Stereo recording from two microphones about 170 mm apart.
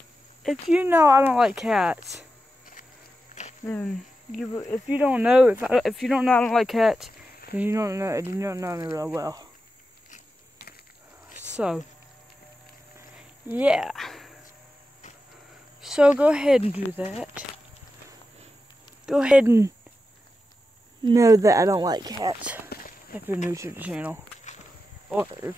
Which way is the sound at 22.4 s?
5° right (ahead or behind).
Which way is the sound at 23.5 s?
15° right (ahead or behind).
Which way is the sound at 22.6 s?
60° left (ahead or behind).